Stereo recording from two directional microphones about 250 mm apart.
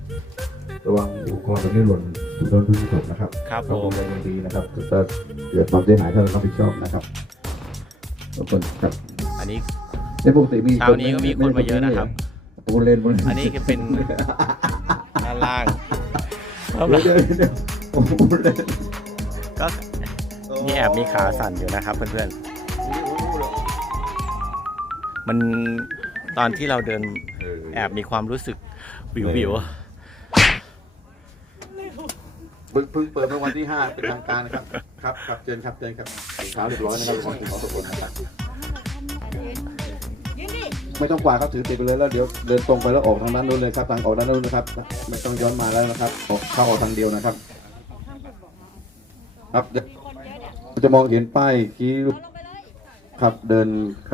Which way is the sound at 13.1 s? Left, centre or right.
Centre.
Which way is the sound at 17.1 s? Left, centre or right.
Right.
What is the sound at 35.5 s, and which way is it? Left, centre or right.
Speech, right.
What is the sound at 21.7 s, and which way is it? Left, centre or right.
A man's voice, centre.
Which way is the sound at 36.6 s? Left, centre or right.
Centre.